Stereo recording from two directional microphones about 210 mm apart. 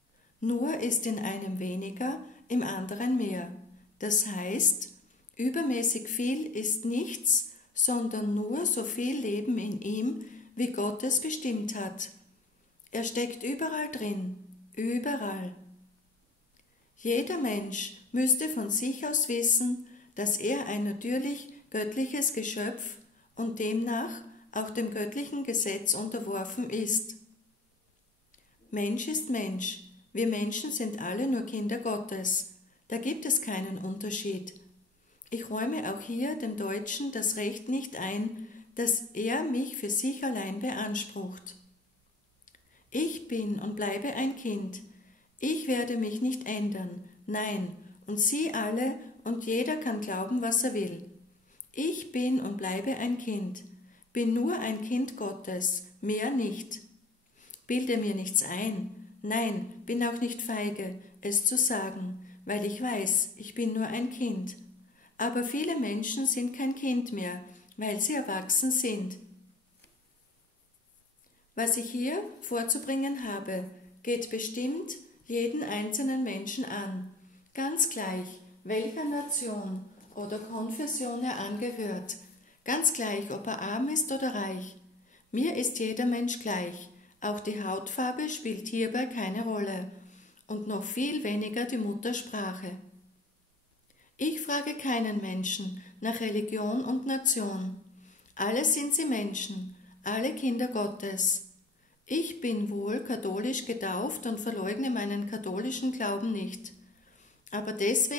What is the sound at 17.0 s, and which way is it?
A woman's voice, 35° left (ahead or behind).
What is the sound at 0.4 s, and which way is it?
A woman's voice, 35° left (ahead or behind).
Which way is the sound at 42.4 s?
40° left (ahead or behind).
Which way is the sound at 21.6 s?
40° left (ahead or behind).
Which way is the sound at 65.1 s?
40° left (ahead or behind).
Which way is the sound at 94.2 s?
35° left (ahead or behind).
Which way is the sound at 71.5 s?
40° left (ahead or behind).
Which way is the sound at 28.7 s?
35° left (ahead or behind).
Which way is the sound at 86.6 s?
35° left (ahead or behind).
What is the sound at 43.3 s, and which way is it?
A woman's voice, 40° left (ahead or behind).